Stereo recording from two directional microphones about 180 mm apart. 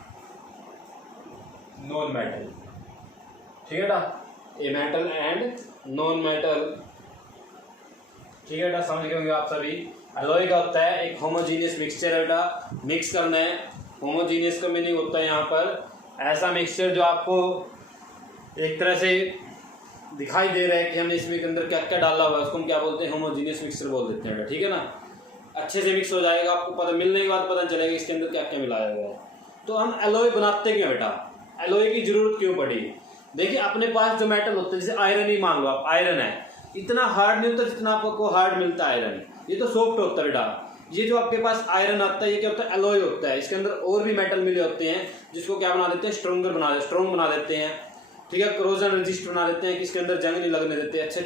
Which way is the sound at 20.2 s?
15° left (ahead or behind).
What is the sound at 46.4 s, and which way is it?
A man's voice, 20° left (ahead or behind).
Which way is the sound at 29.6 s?
25° left (ahead or behind).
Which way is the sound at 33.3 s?
25° left (ahead or behind).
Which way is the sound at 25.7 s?
25° left (ahead or behind).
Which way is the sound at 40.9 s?
20° left (ahead or behind).